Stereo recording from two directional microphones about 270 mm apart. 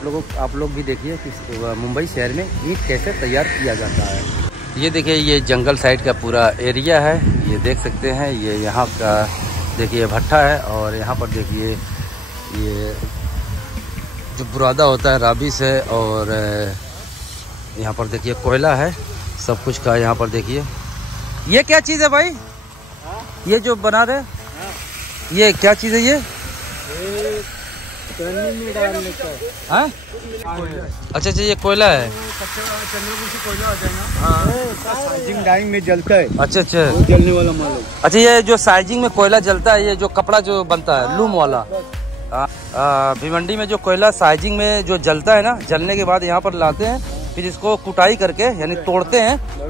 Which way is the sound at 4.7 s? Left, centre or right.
Centre.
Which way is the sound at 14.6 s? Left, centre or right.
Centre.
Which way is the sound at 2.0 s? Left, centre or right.
Centre.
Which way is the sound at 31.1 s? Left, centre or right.
Centre.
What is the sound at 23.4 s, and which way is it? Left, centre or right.
Speech, centre.